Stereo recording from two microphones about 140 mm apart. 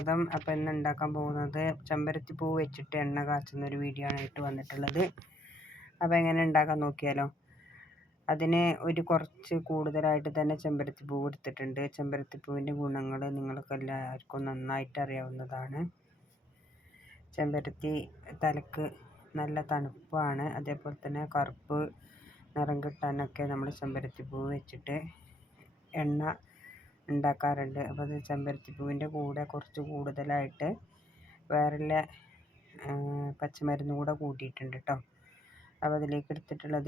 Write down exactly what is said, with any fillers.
അപ്പോൾ ഇന്ന് ഉണ്ടാക്കാൻ പോകുന്നത് ചെമ്പരത്തിപ്പൂ വെച്ചിട്ട് എണ്ണ കാച്ചുന്ന ഒരു വീഡിയോ ആണ് ആയിട്ട് വന്നിട്ടുള്ളത്. അപ്പോൾ എങ്ങനെ ഉണ്ടാക്കാൻ നോക്കിയാലോ. അതിന് ഒരു കുറച്ച് കൂടുതലായിട്ട് തന്നെ ചെമ്പരത്തിപ്പൂ എടുത്തിട്ടുണ്ട്. ചെമ്പരത്തിപ്പൂവിൻ്റെ ഗുണങ്ങൾ നിങ്ങൾക്ക് എല്ലാവർക്കും നന്നായിട്ട് അറിയാവുന്നതാണ്. ചെമ്പരത്തി തലക്ക് നല്ല തണുപ്പാണ്. അതേപോലെ തന്നെ കറുപ്പ് നിറം കിട്ടാനൊക്കെ നമ്മൾ ചെമ്പരത്തിപ്പൂ വെച്ചിട്ട് എണ്ണ ഉണ്ടാക്കാറുണ്ട്. അപ്പോൾ അത് ചെമ്പരത്തിപ്പൂവിൻ്റെ കൂടെ കുറച്ച് കൂടുതലായിട്ട് വേറെ പച്ചമരുന്ന് കൂടെ കൂട്ടിയിട്ടുണ്ട് കേട്ടോ. അപ്പോൾ അതിലേക്ക് എടുത്തിട്ടുള്ളത്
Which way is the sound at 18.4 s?
15° left (ahead or behind).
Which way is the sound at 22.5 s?
15° left (ahead or behind).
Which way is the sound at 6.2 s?
10° left (ahead or behind).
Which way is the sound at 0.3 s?
35° left (ahead or behind).